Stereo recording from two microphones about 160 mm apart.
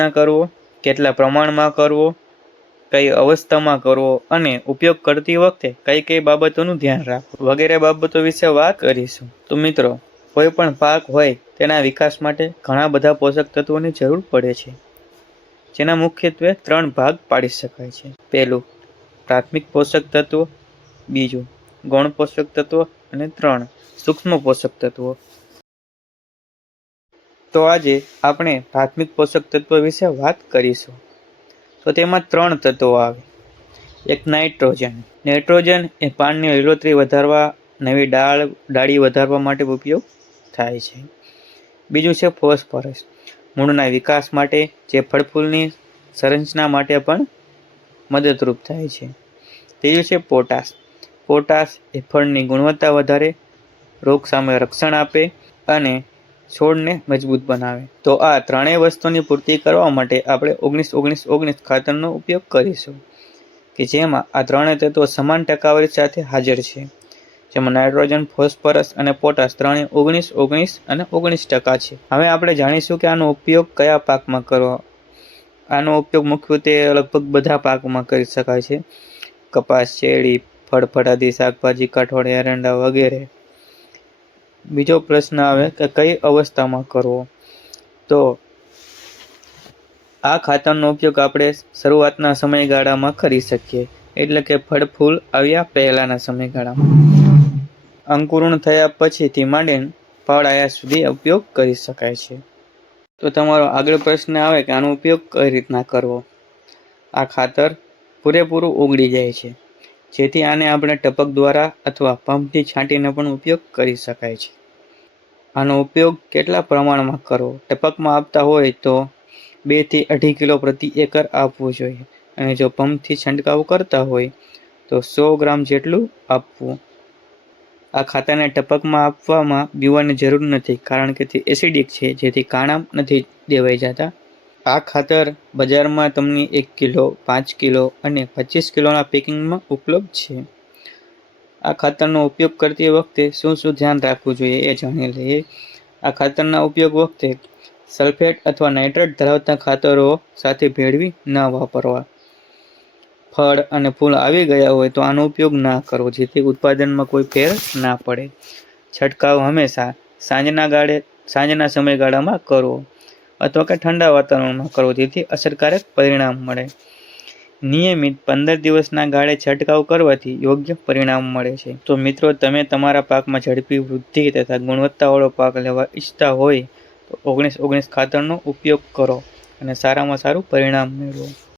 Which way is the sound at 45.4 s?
15° left (ahead or behind).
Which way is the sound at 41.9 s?
15° left (ahead or behind).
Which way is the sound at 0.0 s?
10° left (ahead or behind).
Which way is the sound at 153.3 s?
25° left (ahead or behind).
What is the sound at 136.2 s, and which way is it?
Speech, 20° left (ahead or behind).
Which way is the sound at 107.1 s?
20° left (ahead or behind).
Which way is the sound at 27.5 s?
20° left (ahead or behind).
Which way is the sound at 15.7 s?
10° left (ahead or behind).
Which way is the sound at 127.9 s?
20° left (ahead or behind).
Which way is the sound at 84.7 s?
20° left (ahead or behind).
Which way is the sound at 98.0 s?
20° left (ahead or behind).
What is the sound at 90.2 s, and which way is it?
Speech, 20° left (ahead or behind).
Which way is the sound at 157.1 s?
5° left (ahead or behind).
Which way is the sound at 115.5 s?
20° left (ahead or behind).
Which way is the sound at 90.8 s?
15° left (ahead or behind).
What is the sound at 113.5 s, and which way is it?
Speech, 20° left (ahead or behind).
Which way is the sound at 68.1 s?
20° left (ahead or behind).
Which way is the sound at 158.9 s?
15° left (ahead or behind).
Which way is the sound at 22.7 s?
10° left (ahead or behind).